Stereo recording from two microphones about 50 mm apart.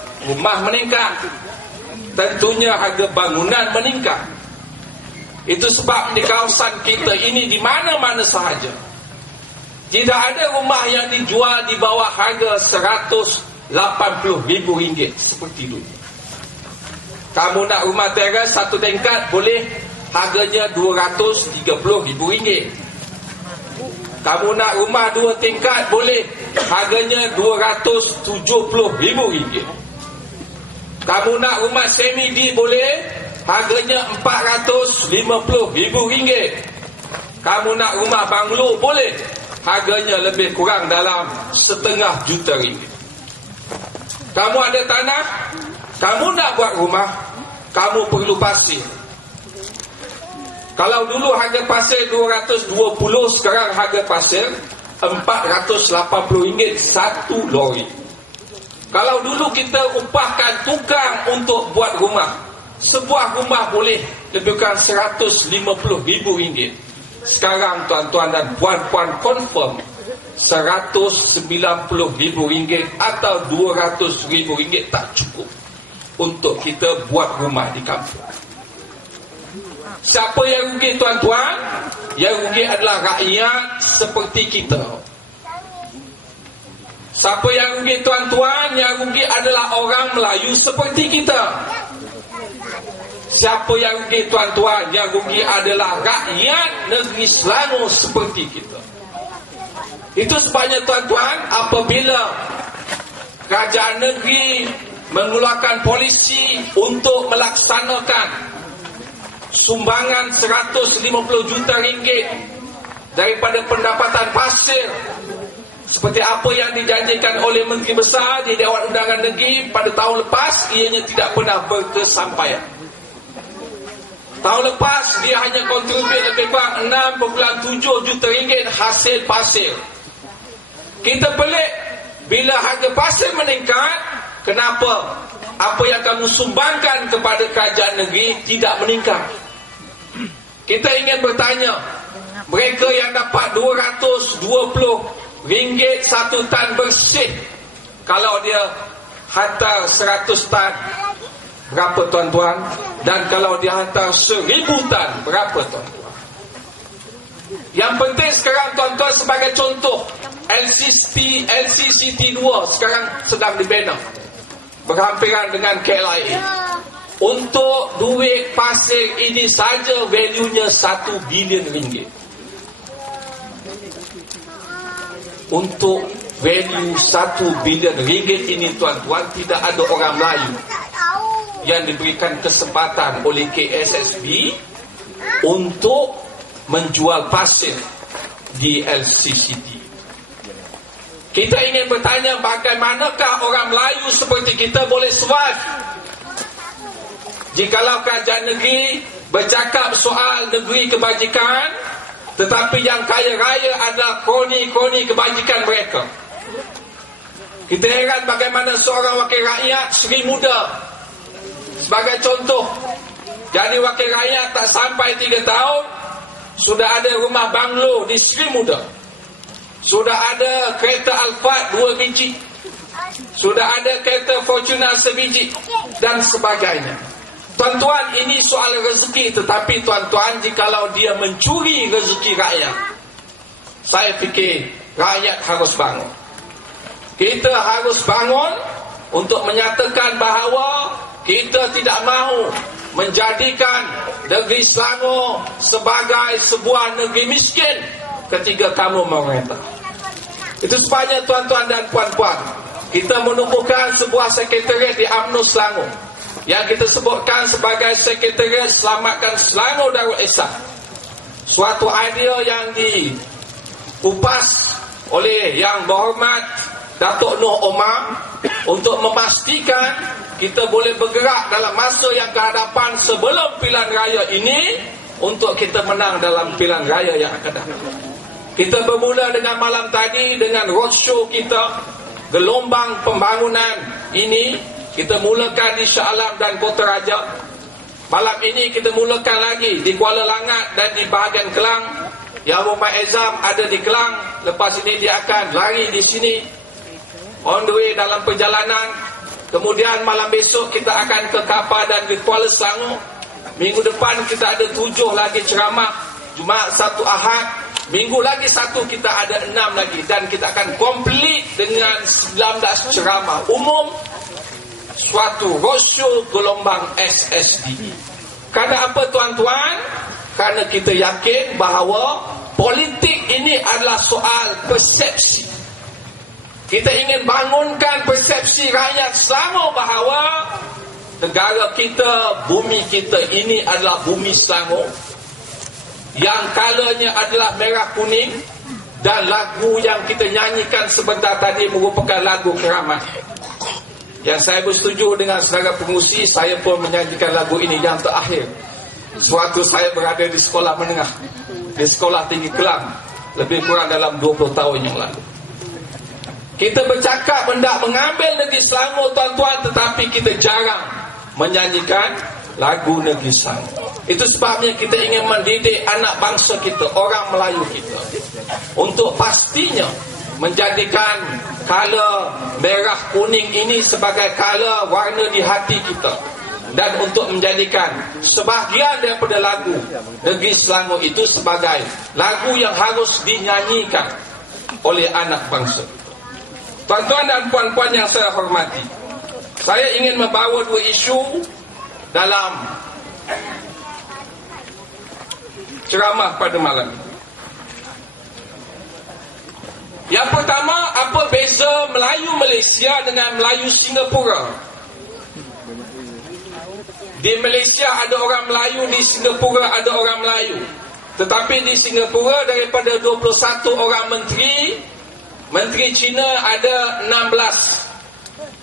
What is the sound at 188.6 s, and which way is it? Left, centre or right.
Speech, left.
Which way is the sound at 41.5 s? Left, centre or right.
Left.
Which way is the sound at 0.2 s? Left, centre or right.
Left.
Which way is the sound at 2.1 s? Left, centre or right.
Left.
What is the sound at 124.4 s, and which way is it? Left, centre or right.
Speech, left.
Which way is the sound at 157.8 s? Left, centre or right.
Left.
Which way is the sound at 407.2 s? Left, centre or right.
Left.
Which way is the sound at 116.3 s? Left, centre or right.
Left.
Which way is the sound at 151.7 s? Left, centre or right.
Left.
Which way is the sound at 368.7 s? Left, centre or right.
Left.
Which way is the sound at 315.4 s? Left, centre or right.
Left.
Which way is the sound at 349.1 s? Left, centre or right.
Left.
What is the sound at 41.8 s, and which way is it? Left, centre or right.
A man's voice, left.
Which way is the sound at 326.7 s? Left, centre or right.
Left.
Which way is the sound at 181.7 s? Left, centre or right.
Left.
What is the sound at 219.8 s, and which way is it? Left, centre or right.
A man's voice, left.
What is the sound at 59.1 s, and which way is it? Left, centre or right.
A man's voice, left.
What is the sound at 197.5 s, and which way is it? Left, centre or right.
A man's voice, left.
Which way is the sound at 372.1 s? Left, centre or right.
Left.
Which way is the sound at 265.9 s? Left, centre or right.
Left.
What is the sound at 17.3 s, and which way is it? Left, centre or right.
A man's voice, left.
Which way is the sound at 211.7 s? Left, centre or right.
Left.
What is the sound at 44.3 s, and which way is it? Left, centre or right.
A man's voice, left.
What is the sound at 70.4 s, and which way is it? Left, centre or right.
A man's voice, left.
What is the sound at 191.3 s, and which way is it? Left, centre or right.
Speech, left.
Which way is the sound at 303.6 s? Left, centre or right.
Left.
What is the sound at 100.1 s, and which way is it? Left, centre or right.
A man's voice, left.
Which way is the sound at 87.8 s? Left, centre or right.
Left.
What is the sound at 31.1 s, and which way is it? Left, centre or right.
A man's voice, left.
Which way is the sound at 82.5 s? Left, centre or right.
Left.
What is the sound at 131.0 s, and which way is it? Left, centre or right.
Speech, left.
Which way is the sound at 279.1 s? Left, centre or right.
Left.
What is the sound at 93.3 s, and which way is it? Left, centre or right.
A man's voice, left.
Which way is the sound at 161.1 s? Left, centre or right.
Left.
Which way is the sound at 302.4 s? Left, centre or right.
Left.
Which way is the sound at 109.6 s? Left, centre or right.
Left.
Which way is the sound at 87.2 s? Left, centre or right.
Left.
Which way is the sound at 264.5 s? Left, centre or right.
Left.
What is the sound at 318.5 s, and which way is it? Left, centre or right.
Speech, left.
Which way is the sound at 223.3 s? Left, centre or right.
Left.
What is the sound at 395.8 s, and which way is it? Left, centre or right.
A man's voice, left.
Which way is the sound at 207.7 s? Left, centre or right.
Left.